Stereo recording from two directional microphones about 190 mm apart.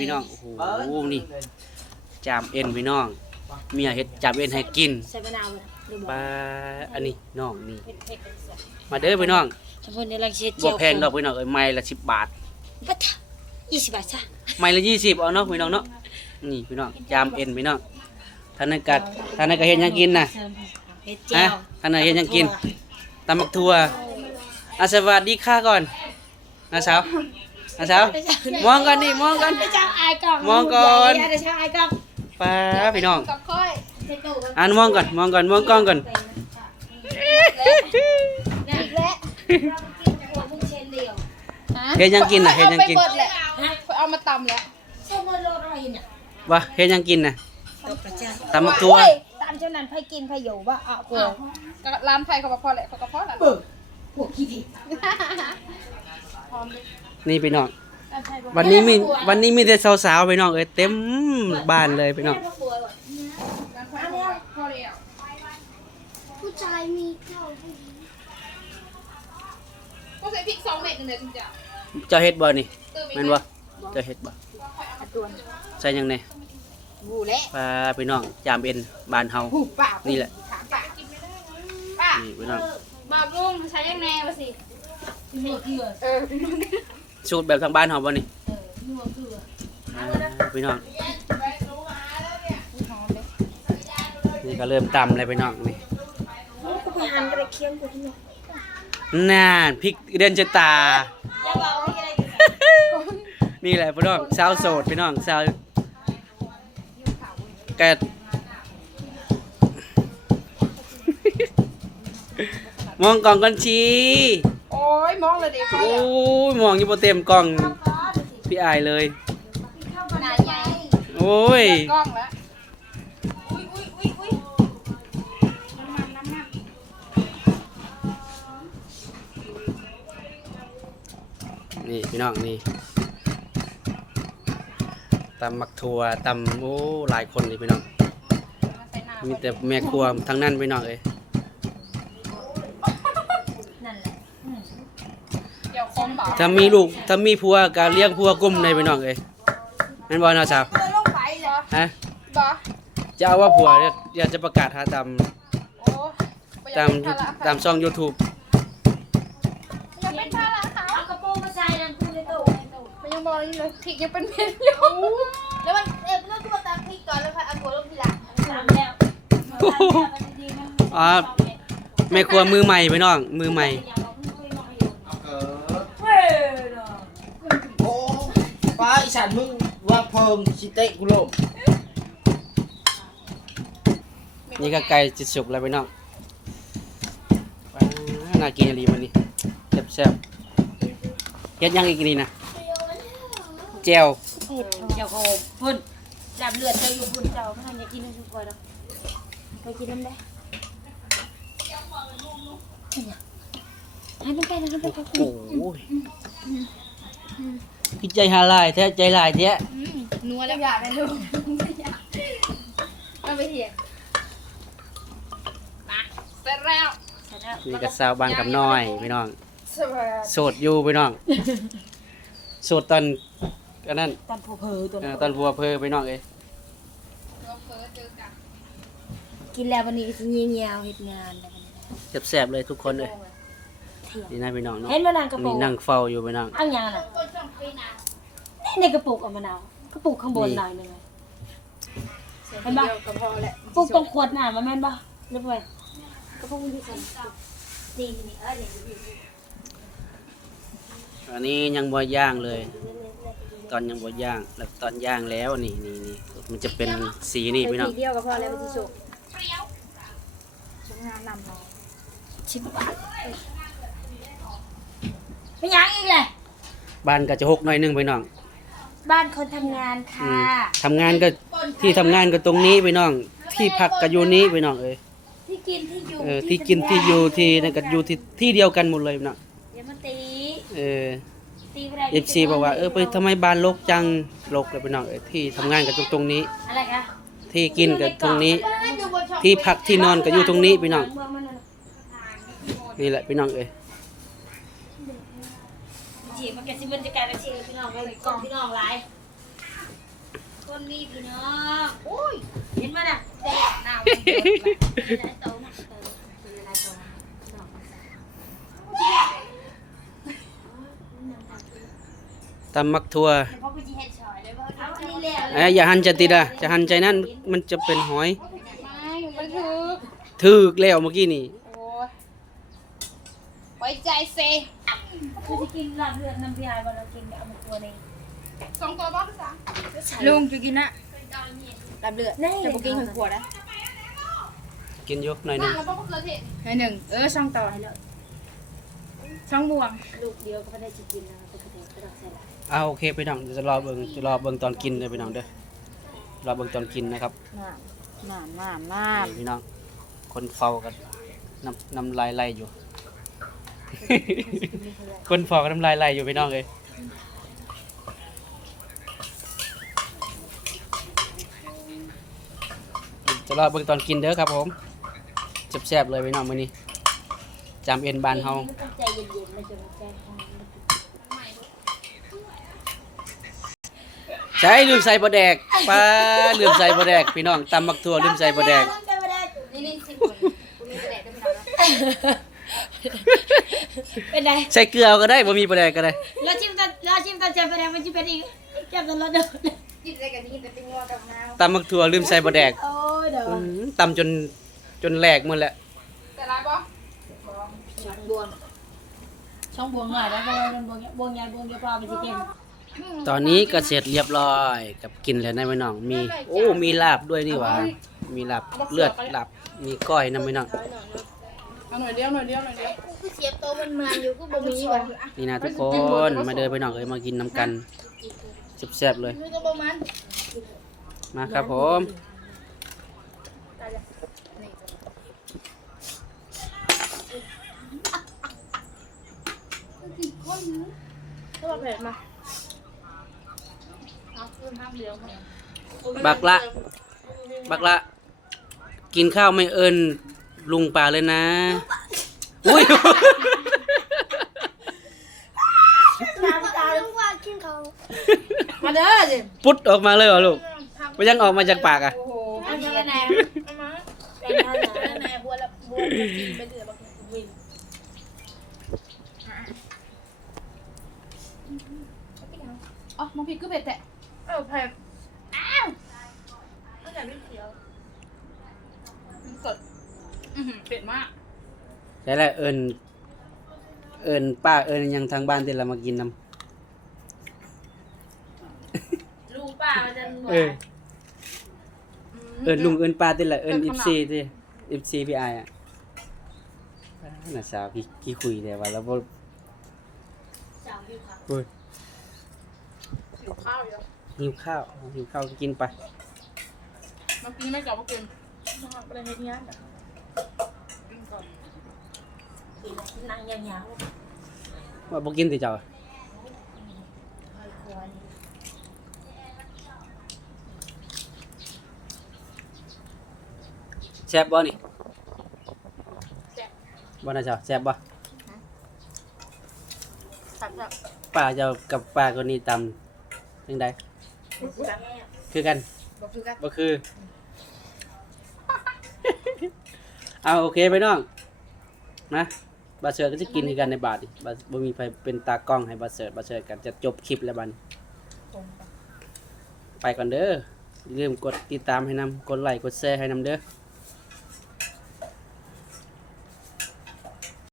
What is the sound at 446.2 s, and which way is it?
Chuckle, 5° right (ahead or behind).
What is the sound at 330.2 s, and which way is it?
Speech, 55° right (ahead or behind).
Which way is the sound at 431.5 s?
5° right (ahead or behind).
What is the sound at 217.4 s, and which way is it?
Speech, 5° left (ahead or behind).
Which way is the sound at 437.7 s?
Centre (ahead or behind).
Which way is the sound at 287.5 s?
5° right (ahead or behind).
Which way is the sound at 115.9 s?
10° right (ahead or behind).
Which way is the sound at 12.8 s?
45° right (ahead or behind).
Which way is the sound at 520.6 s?
Centre (ahead or behind).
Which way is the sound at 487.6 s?
5° left (ahead or behind).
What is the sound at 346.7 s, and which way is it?
Speech, centre (ahead or behind).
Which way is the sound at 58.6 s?
15° right (ahead or behind).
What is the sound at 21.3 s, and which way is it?
A man's voice, centre (ahead or behind).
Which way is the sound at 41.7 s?
20° right (ahead or behind).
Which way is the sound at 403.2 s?
5° left (ahead or behind).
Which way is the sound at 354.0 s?
5° right (ahead or behind).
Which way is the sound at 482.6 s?
10° left (ahead or behind).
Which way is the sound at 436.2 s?
Centre (ahead or behind).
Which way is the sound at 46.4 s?
5° right (ahead or behind).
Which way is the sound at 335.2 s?
Centre (ahead or behind).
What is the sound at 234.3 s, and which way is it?
Speech, 10° left (ahead or behind).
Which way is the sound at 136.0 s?
Centre (ahead or behind).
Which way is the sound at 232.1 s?
5° left (ahead or behind).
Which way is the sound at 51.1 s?
25° right (ahead or behind).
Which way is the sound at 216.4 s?
20° right (ahead or behind).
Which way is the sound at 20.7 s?
35° right (ahead or behind).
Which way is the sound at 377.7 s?
Centre (ahead or behind).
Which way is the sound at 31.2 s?
45° right (ahead or behind).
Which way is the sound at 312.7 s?
Centre (ahead or behind).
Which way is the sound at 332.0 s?
70° right (ahead or behind).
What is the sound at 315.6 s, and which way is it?
Speech, centre (ahead or behind).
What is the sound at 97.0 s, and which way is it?
A woman's voice, 70° right (ahead or behind).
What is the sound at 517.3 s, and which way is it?
Speech, centre (ahead or behind).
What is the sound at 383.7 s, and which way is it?
A woman's voice, 40° right (ahead or behind).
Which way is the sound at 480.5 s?
5° left (ahead or behind).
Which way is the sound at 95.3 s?
5° right (ahead or behind).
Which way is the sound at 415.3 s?
5° left (ahead or behind).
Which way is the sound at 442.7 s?
Centre (ahead or behind).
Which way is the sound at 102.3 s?
5° right (ahead or behind).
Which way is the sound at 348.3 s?
20° right (ahead or behind).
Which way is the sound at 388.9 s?
65° right (ahead or behind).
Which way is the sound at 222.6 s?
20° left (ahead or behind).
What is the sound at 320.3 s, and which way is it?
Speech, centre (ahead or behind).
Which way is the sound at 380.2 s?
5° right (ahead or behind).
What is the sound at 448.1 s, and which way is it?
Chuckle, centre (ahead or behind).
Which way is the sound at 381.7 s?
50° right (ahead or behind).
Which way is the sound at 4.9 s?
50° right (ahead or behind).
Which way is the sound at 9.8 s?
35° right (ahead or behind).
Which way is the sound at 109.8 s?
Centre (ahead or behind).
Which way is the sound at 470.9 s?
55° left (ahead or behind).